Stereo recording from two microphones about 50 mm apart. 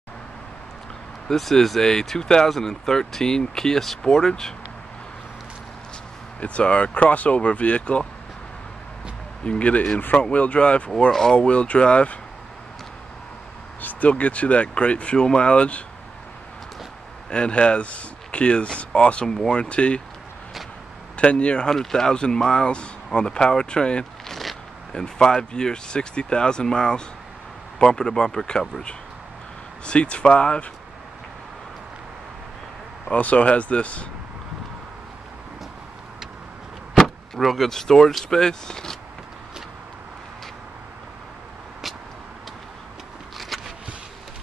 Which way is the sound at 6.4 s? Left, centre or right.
Left.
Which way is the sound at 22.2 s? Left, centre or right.
Centre.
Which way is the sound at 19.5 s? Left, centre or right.
Left.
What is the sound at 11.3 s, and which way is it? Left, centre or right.
Speech, left.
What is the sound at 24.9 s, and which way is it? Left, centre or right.
Speech, centre.